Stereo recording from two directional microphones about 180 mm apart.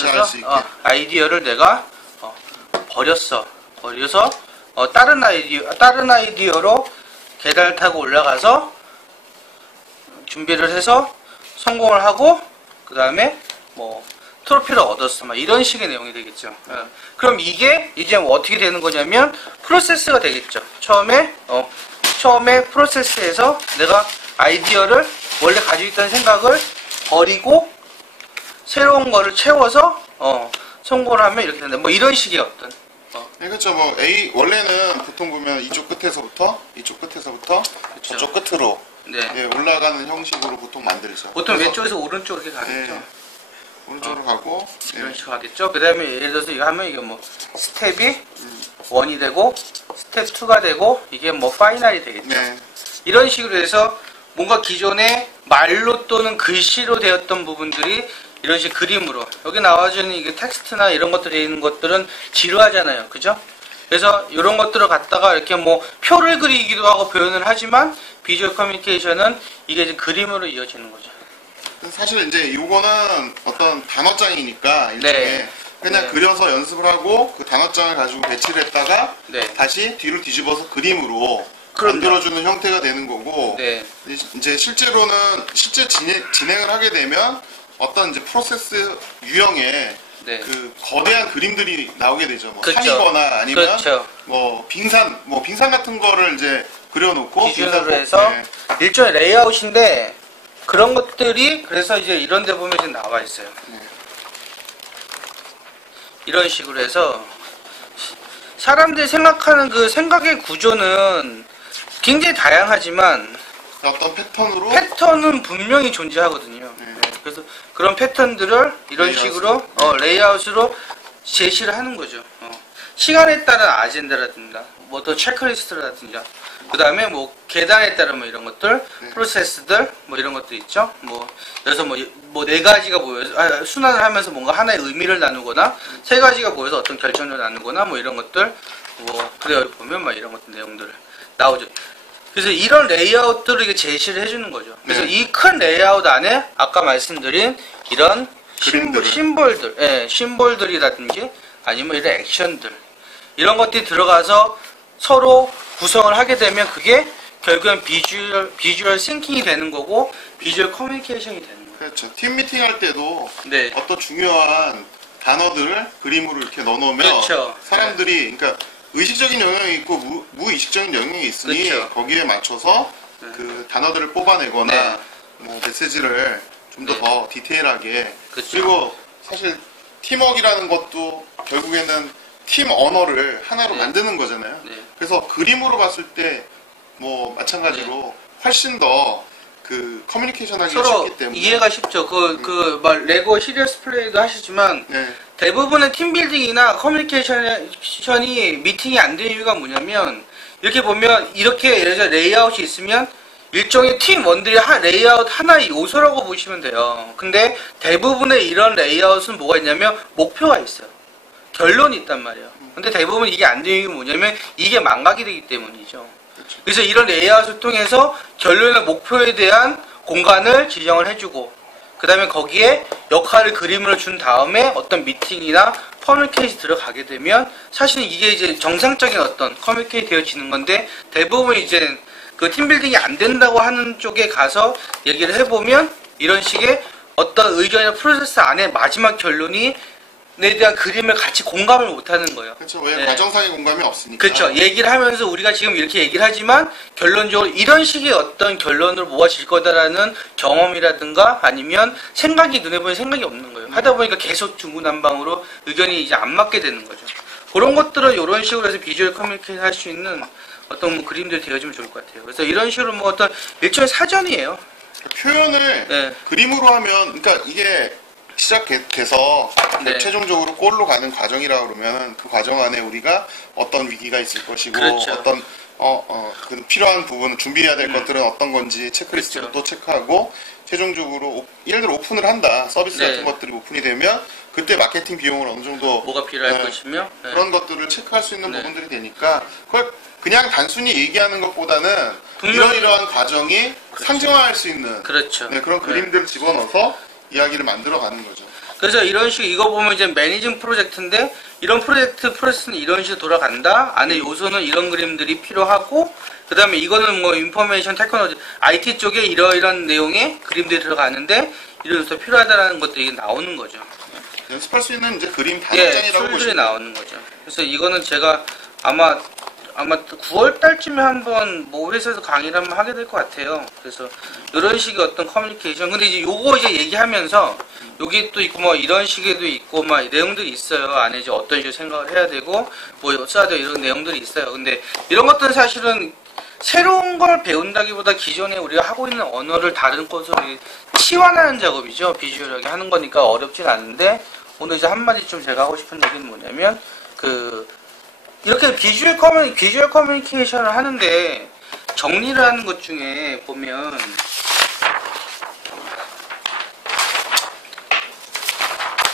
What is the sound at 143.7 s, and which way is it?
Speech, centre (ahead or behind).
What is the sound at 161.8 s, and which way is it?
Speech, 50° left (ahead or behind).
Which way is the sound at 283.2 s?
50° left (ahead or behind).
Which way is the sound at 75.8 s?
50° left (ahead or behind).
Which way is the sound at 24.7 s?
5° left (ahead or behind).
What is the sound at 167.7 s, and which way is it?
Speech, 50° left (ahead or behind).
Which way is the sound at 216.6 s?
Centre (ahead or behind).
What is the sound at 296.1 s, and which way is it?
A man's voice, 50° left (ahead or behind).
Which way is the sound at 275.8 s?
45° left (ahead or behind).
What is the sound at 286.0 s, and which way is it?
Speech, centre (ahead or behind).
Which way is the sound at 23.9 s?
5° left (ahead or behind).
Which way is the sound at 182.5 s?
50° left (ahead or behind).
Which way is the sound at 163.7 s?
50° left (ahead or behind).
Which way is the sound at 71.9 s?
50° left (ahead or behind).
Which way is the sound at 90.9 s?
50° left (ahead or behind).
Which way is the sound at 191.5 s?
Centre (ahead or behind).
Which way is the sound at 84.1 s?
50° left (ahead or behind).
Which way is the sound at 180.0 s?
50° left (ahead or behind).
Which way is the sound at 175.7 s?
50° left (ahead or behind).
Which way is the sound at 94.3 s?
50° left (ahead or behind).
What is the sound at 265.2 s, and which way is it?
Speech, 50° left (ahead or behind).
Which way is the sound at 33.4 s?
50° left (ahead or behind).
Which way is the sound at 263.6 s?
Centre (ahead or behind).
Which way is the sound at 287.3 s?
50° left (ahead or behind).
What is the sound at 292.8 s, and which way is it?
A man's voice, 50° left (ahead or behind).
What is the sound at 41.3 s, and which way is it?
A man's voice, 5° left (ahead or behind).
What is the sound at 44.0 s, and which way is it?
Speech, 50° left (ahead or behind).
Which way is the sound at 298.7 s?
Centre (ahead or behind).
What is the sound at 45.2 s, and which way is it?
A man's voice, 5° left (ahead or behind).